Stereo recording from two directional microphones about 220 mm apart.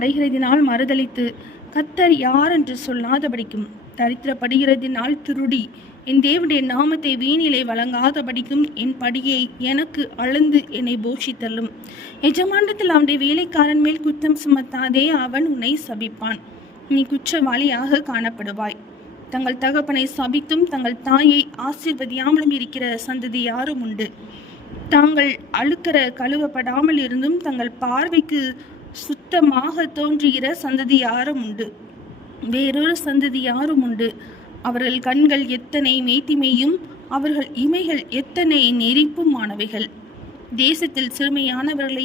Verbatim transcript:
அடைகிறதினால் மறுதளித்து கர்த்தர் யார் என்று சொல்லாதபடிக்கும், தரித்திரப்படுகிறதினால் திருடி என் தேவனுடைய நாமத்தை வீணிலே வழங்காதபடிக்கும் என் படியை எனக்கு அளந்து என்னை போஷித்தள்ளும். எஜமானத்தில் அவனுடைய வேலைக்காரன் மேல் குற்றம் சுமத்தாதே, அவன் உன்னை சபிப்பான், நீ குற்றவாளியாக காணப்படுவாய். தங்கள் தகப்பனை சபித்தும் தங்கள் தாயை ஆசீர்வதியாமலும் இருக்கிற சந்ததி யாரும் உண்டு. தாங்கள் அழுக்கிற கழுவப்படாமல் இருந்தும் தங்கள் பார்வைக்கு சுத்தமாக தோன்றுகிற சந்ததி யாரும் உண்டு. வேறொரு சந்ததி யாரும் உண்டு. அவர்கள் கண்கள் எத்தனை மேட்டிமையும் அவர்கள் இமைகள் எத்தனை நெறிப்புமானவைகள். தேசத்தில் சிறுமையானவர்களை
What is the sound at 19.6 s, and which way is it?
A woman's voice, 50° left (ahead or behind).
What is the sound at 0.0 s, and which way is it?
A woman's voice, 40° left (ahead or behind).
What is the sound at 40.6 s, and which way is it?
A woman's voice, 55° left (ahead or behind).